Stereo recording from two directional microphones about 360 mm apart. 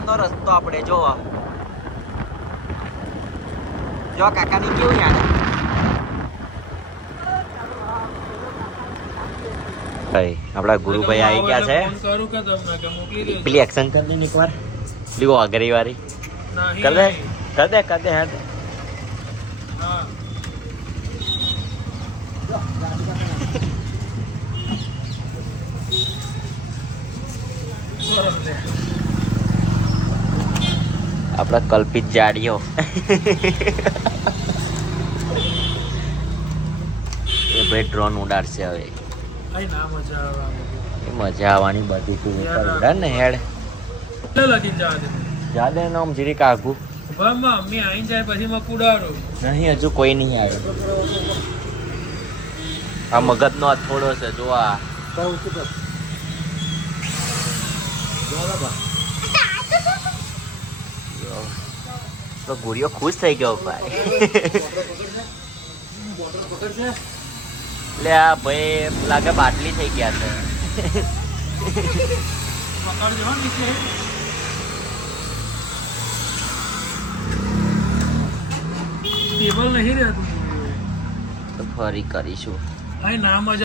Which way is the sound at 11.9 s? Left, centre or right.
Left.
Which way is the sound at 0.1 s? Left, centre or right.
Left.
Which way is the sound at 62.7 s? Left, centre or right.
Centre.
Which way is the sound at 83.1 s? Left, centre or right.
Left.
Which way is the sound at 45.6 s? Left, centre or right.
Centre.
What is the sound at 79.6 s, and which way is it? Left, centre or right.
A man's voice, left.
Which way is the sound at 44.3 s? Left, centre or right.
Left.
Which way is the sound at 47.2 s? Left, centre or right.
Left.